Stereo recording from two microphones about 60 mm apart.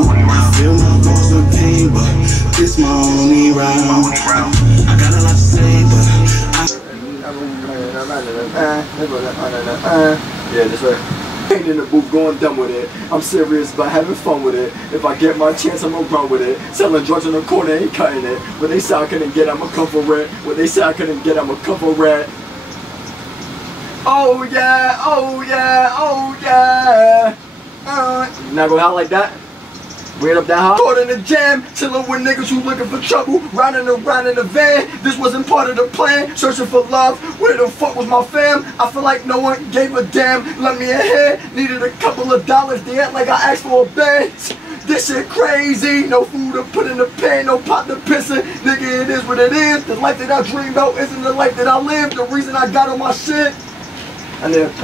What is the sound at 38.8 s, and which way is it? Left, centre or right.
Speech, centre.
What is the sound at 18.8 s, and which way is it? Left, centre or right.
A man's voice, centre.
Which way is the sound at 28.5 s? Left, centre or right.
Centre.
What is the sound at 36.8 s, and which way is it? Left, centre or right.
Speech, centre.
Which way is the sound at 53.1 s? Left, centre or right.
Centre.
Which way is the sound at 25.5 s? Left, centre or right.
Centre.